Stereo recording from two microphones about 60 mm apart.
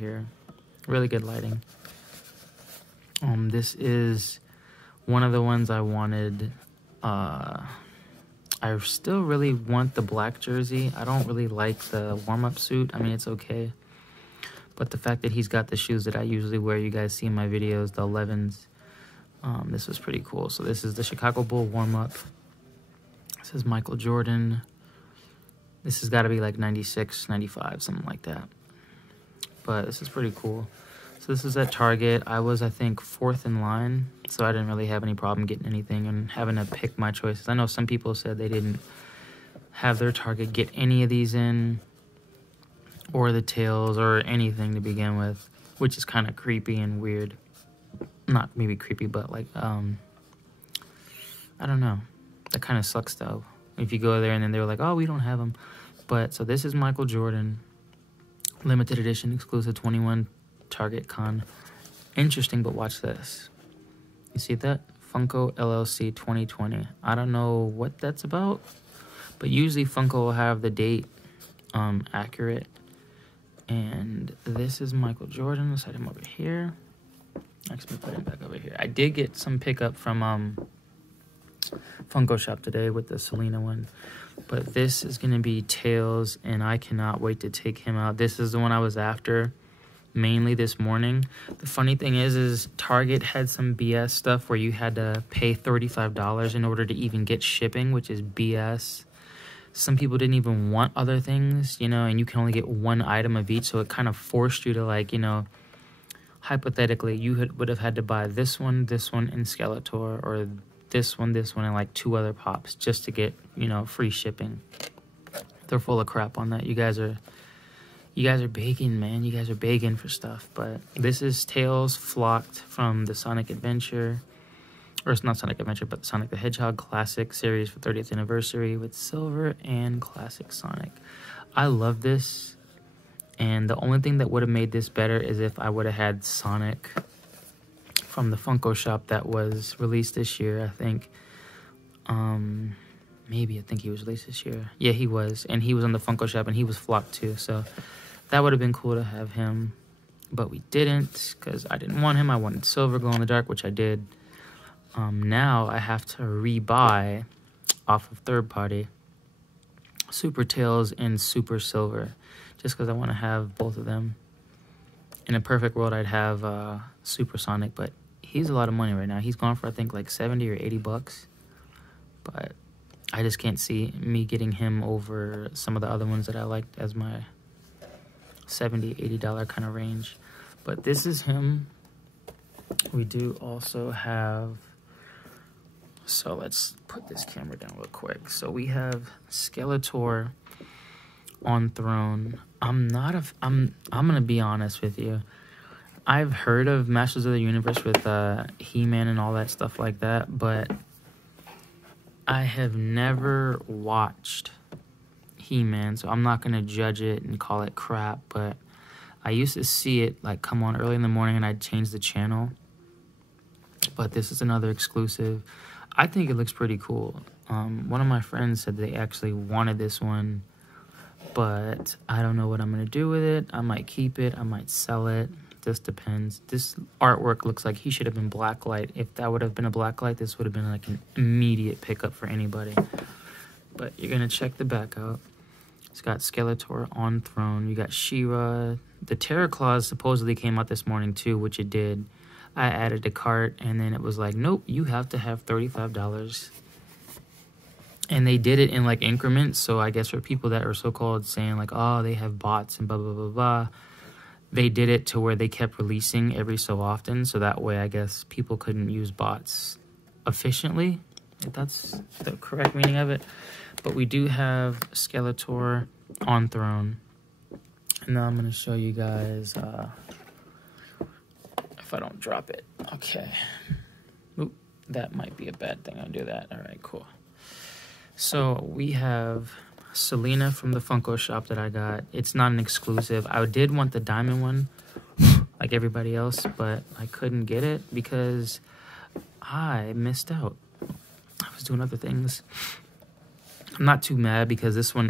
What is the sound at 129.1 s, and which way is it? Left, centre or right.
Speech, centre.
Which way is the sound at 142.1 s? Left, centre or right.
Centre.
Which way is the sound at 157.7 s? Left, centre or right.
Left.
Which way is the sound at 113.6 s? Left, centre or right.
Centre.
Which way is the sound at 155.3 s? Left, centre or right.
Centre.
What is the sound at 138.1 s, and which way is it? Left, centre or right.
Speech, centre.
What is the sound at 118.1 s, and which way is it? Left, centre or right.
Speech, centre.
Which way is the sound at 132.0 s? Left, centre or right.
Centre.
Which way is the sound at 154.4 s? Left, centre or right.
Centre.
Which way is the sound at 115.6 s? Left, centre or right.
Centre.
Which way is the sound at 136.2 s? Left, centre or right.
Centre.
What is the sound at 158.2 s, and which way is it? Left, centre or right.
Speech, centre.